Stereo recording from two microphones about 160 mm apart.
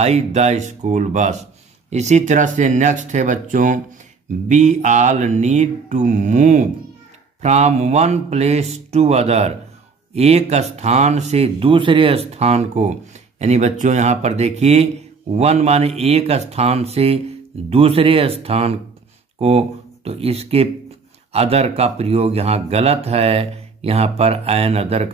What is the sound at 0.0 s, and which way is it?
Speech, 45° right (ahead or behind).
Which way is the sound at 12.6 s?
45° right (ahead or behind).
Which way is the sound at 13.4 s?
45° right (ahead or behind).